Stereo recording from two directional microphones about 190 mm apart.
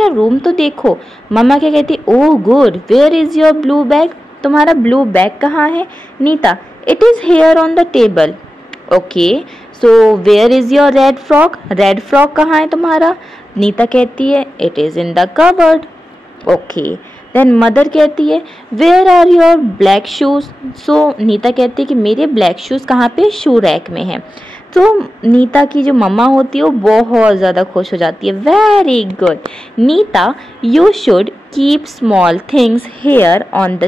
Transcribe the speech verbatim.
Room तो देखो। मम्मा क्या कहती, oh good, where is your blue bag, तुम्हारा ब्लू बैग कहाँ है। Nita, it is here on the table. Okay, so where is your red frock, red frock कहाँ है तुम्हारा। नीता कहती है it is in the cupboard. Okay, then mother कहती है where are your black shoes. सो नीता कहती है कि मेरे ब्लैक शूज़ कहाँ पे, शू रैक में है। तो नीता की जो मम्मा होती है वो बहुत ज़्यादा खुश हो जाती है। Very good Nita, you should keep small things here on the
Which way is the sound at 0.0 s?
5° left (ahead or behind).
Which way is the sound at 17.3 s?
5° left (ahead or behind).